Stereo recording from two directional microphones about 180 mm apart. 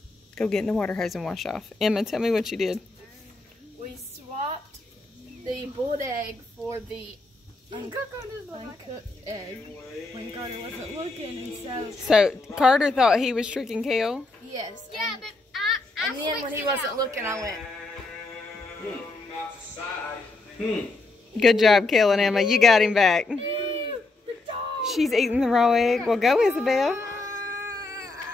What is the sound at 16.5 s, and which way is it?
Speech, 15° right (ahead or behind).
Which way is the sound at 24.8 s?
Centre (ahead or behind).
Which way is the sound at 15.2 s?
Centre (ahead or behind).